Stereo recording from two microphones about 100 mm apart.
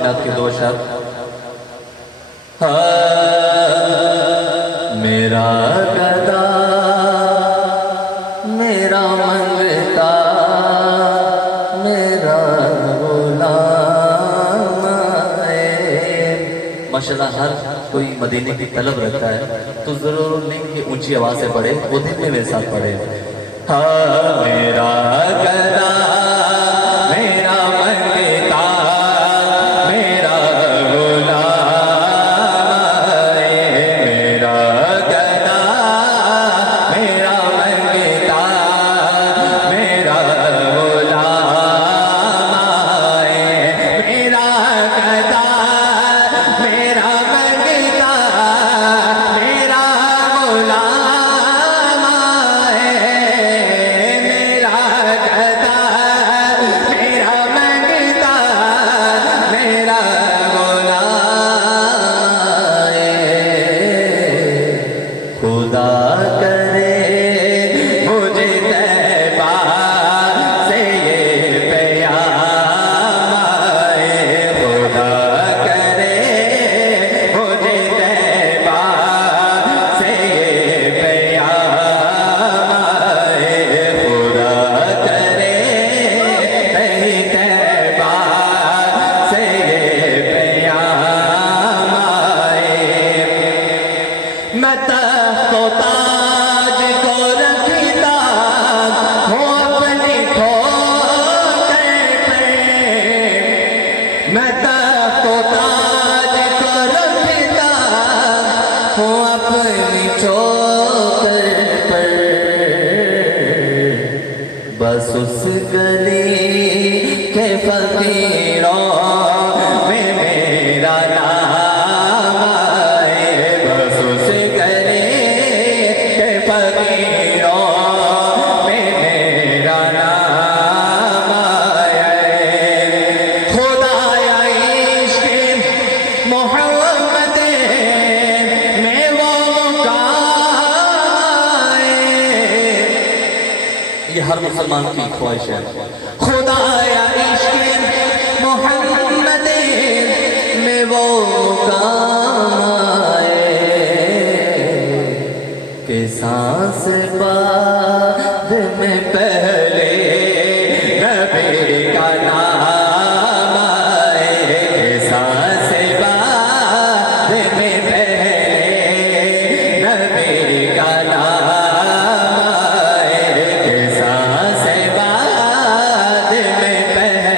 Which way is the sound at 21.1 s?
50° left (ahead or behind).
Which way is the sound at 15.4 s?
45° left (ahead or behind).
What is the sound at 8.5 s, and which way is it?
Music, 50° left (ahead or behind).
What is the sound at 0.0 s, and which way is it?
Speech, 50° left (ahead or behind).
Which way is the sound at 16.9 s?
50° left (ahead or behind).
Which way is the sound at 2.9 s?
50° left (ahead or behind).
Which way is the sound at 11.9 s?
50° left (ahead or behind).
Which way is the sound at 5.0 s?
50° left (ahead or behind).